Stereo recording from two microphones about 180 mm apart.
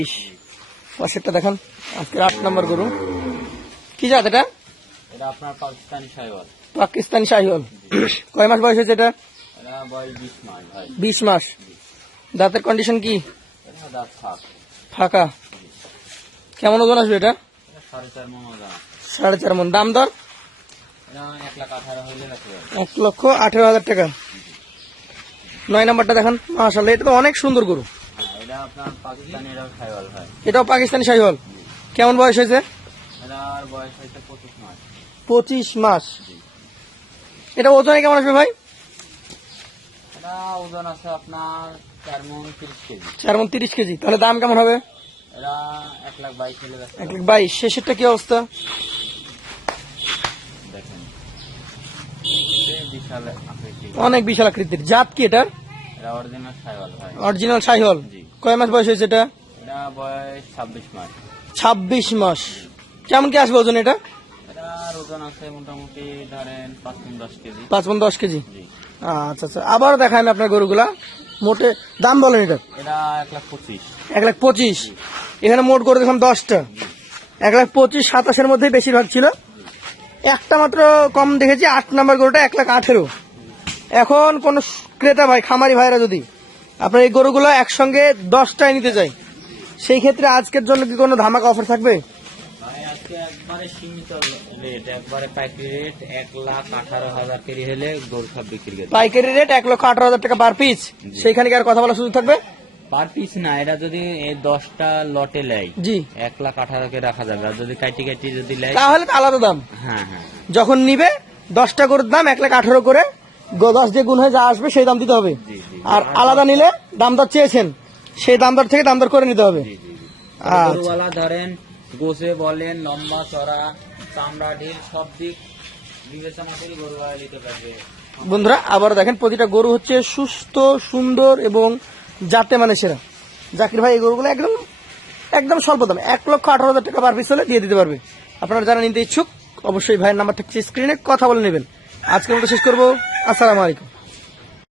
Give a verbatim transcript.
পাশেরটা দেখান, আজকে আট নম্বর গরু। কি জাত এটা? এটা আপনার পাকিস্তানি শাহিওয়াল। পাকিস্তানি শাহিওয়াল। কয় মাস বয়স হয়েছে এটা? এটা বয়স বিশ মাস ভাই। বিশ মাস। দাঁতের কন্ডিশন কি? এটা দাঁত ফাঁকা। কেমন ওজন আসবে এটা? সাড়ে চার মন ওজন। সাড়ে চার মন। দাম দর? এক লাখ আঠারো হইলে এক লক্ষ আঠারো হাজার টাকা। নয় নাম্বারটা দেখান। মাশাআল্লাহ, এটা তো অনেক সুন্দর গরু। এটা আপনার পাকিস্তানি শাহিওয়াল ভাই। এটাও পাকিস্তানি শাহিওয়াল। কেমন বয়স হয়েছে? এটার বয়স হয়েছে পঁচিশ মাস। পঁচিশ মাস। এটা ওজনে কেমন আসবে ভাই? এটা ওজন আছে আপনার চার মন তিরিশ কেজি। চার মন তিরিশ কেজি। তাহলে দাম কেমন হবে? এটা এক লাখ বাইশ হলে এক লাখ বাইশ। শেষেরটা কি অবস্থা? দেখেন অনেক বিশাল আকৃতির। জাত কি এটার? অরিজিনাল শাহিওয়াল ভাই। অরিজিনাল শাহিওয়াল। কয় মাস বয়স হয়েছে এটা? এটা বয়স ছাব্বিশ মাস। ছাব্বিশ মাস। কেমন কি আসবে ওজন এটা? এটার ওজন আছে মোটামুটি ধরেন পাঁচ মণ দশ কেজি। পাঁচ মণ দশ কেজি। আচ্ছা আচ্ছা, আবার দেখান আপনার গরুগুলা। মোটে দাম বলেন এটা? এটা এক লাখ পঁচিশ। এক লাখ পঁচিশ। এখানে মোট গরু দেখলাম দশটা। এক লাখ পঁচিশ সাতাশের মধ্যে বেশিরভাগ ছিল, একটা মাত্র কম দেখেছি, আট নাম্বার গরুটা এক লাখ আঠেরো। এখন কোন ক্রেতা ভাই, খামারি ভাইরা যদি আপনার এই গরুগুলো একসঙ্গে দশটায় নিতে চাই, সেই ক্ষেত্রে আজকের জন্য কি কোনো ধামাকা অফার থাকবে? একবারে সীমিত রেট, একবারে পাইকারি রেট এক লাখ আঠারো হাজার কেজি হলে গরু সব বিক্রি করে। পাইকারি রেট এক লক্ষ আঠারো হাজার টাকা পার পিস। সেইখানে কি আর কথা বলার সুযোগ থাকবে? পার পিস না, এটা যদি দশটা লটে লেয় জি এক লাখ আঠারো কে রাখা যাবে, আর যদি কাটি কাটি যদি লেয় তাহলে আলাদা দাম। হ্যাঁ হ্যাঁ, যখন নিবে দশটা গরুর দাম এক লাখ আঠারো করে, দশ যে গুণ হয়ে যা আসবে সেই দাম দিতে হবে। আর আলাদা নিলে দাম দর চেয়েছেন সেই দাম দর থেকে দাম দর করে নিতে হবে। গরুওয়ালা ধরেন গোছে বলেন লম্বা চড়া চামড়া ঢিল সব দিক বিবেচনা করে গরুওয়ালা নিতে পারবে। বন্ধুরা আবার দেখেন, প্রতিটা গরু হচ্ছে সুস্থ সুন্দর এবং যাতে মানে সেরা। জাকির ভাই এই গরুগুলো একদম একদম স্বল্প দামে এক লক্ষ আঠারো হাজার টাকা পার পিস হলে দিয়ে দিতে পারবে। আপনারা যারা নিতে ইচ্ছুক অবশ্যই ভাইয়ের নাম্বার থাকছে স্ক্রিনে, কথা বলে নেবেন। আজকের মতো শেষ করবো। আসসালামু আলাইকুম।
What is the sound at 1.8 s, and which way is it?
Speech, centre (ahead or behind).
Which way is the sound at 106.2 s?
55° right (ahead or behind).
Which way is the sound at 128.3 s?
5° right (ahead or behind).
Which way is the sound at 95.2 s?
50° right (ahead or behind).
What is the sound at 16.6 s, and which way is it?
Speech, centre (ahead or behind).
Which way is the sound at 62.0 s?
Centre (ahead or behind).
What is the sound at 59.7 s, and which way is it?
Speech, centre (ahead or behind).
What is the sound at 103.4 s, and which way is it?
Mantra, 55° right (ahead or behind).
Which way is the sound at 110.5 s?
Centre (ahead or behind).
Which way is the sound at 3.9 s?
Centre (ahead or behind).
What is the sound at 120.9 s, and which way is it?
Speech, 50° right (ahead or behind).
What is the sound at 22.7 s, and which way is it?
Speech, 30° right (ahead or behind).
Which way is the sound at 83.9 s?
10° left (ahead or behind).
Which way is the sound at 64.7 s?
Centre (ahead or behind).